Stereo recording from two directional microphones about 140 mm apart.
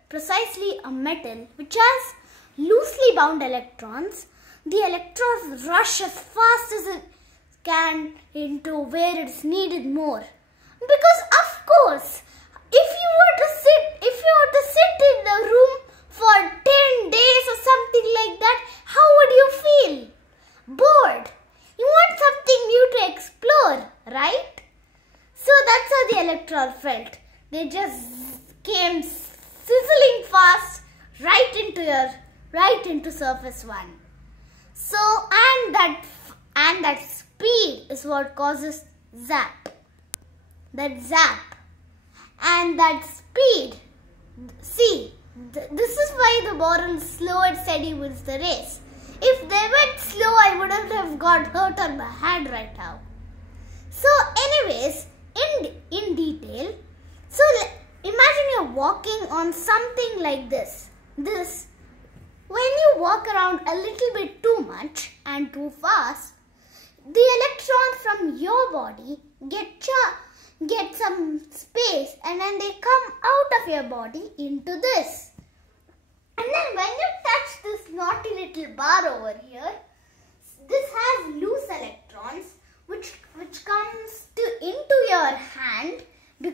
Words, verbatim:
precisely a metal which has loosely bound electrons, the electrons rush as fast as it can into where it is needed more. Because of course, if you were to sit, if you were to sit in the room for ten days or something like that, how would you feel? Bored. You want something new to explore, right? So that's how the electron felt. They just came sizzling fast right into your, right into surface one. So and that and that speed is what causes zap. That zap. And that speed, see, th this is why the moral slow and steady wins the race. If they went slow, I wouldn't have got hurt on my hand right now. So anyways, in, in detail, so imagine you're walking on something like this. This, when you walk around a little bit too much and too fast, the electrons from your body get charged. Get some space and then they come out of your body into this. And then when you touch this naughty little bar over here, this has loose electrons which, which comes to into your hand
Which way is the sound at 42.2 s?
40° right (ahead or behind).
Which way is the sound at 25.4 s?
35° right (ahead or behind).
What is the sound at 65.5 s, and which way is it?
A child's voice, 25° right (ahead or behind).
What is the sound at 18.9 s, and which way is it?
Speech, 45° right (ahead or behind).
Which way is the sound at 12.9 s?
35° right (ahead or behind).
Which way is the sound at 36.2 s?
40° right (ahead or behind).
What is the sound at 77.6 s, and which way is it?
A child's voice, 15° right (ahead or behind).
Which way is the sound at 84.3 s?
25° right (ahead or behind).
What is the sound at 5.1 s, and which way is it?
A woman's voice, 15° right (ahead or behind).